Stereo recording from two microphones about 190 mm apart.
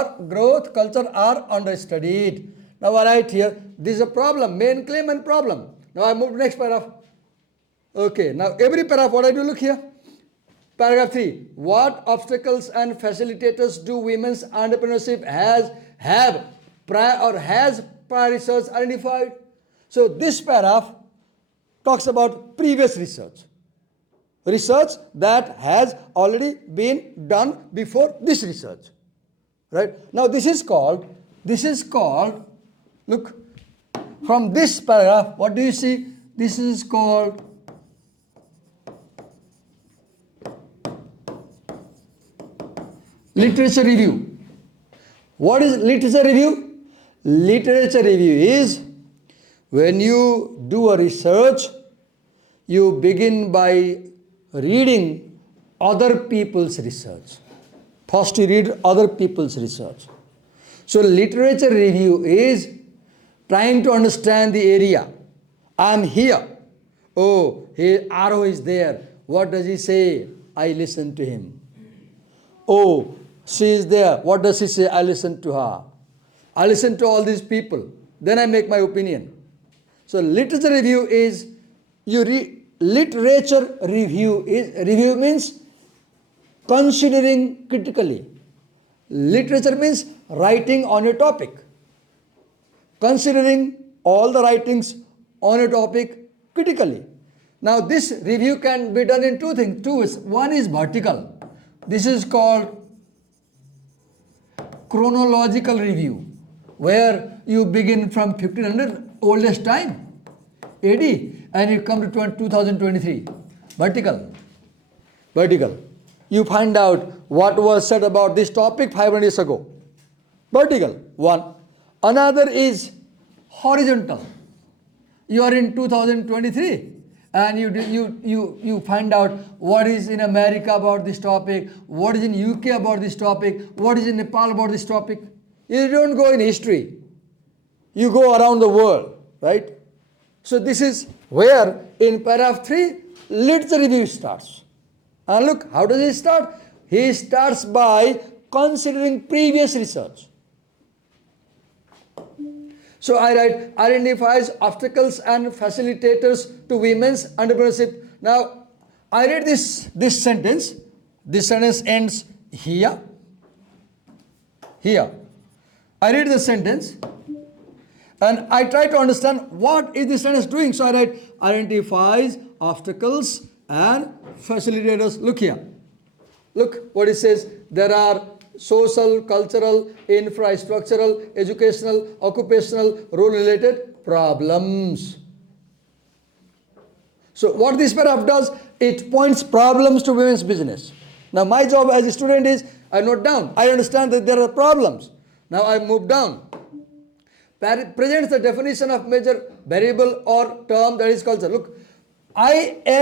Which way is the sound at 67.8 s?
60° right (ahead or behind).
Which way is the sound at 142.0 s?
35° right (ahead or behind).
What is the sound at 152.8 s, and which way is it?
A man's voice, 60° right (ahead or behind).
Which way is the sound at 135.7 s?
55° right (ahead or behind).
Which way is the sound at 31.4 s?
45° right (ahead or behind).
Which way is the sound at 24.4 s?
35° right (ahead or behind).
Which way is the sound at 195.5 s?
60° right (ahead or behind).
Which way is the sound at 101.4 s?
55° right (ahead or behind).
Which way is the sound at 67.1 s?
65° right (ahead or behind).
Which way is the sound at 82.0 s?
30° right (ahead or behind).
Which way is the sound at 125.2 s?
50° right (ahead or behind).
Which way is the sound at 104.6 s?
60° right (ahead or behind).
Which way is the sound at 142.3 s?
55° right (ahead or behind).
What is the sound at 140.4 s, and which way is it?
Speech, 80° right.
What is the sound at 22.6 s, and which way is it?
Speech, 35° right (ahead or behind).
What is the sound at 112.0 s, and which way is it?
A man's voice, 55° right (ahead or behind).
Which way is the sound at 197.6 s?
55° right (ahead or behind).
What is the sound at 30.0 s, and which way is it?
Speech, 40° right (ahead or behind).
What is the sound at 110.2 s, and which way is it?
Chopping, 60° right (ahead or behind).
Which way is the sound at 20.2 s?
35° right (ahead or behind).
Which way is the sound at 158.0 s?
55° right (ahead or behind).